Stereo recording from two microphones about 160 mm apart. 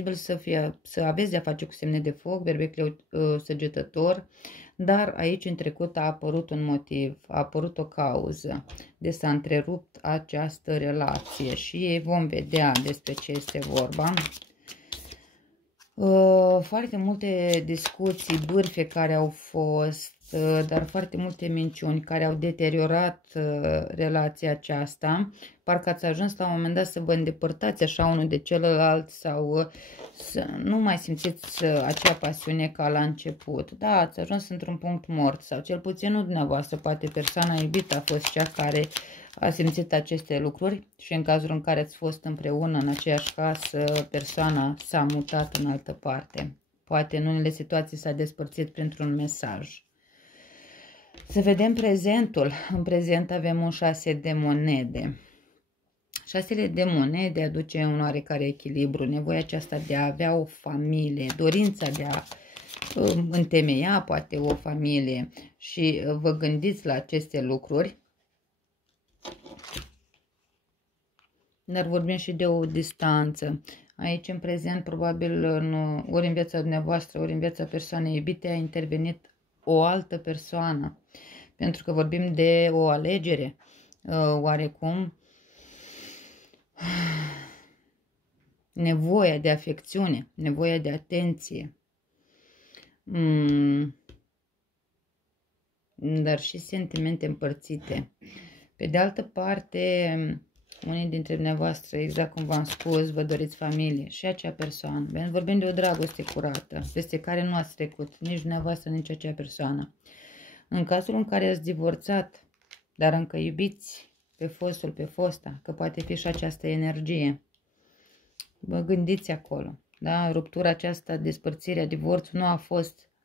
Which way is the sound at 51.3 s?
65° left (ahead or behind).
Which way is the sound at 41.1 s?
60° left (ahead or behind).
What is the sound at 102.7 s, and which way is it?
Speech, 50° left (ahead or behind).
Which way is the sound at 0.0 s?
55° left (ahead or behind).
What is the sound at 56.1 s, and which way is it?
Speech, 60° left (ahead or behind).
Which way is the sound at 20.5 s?
55° left (ahead or behind).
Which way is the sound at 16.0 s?
60° left (ahead or behind).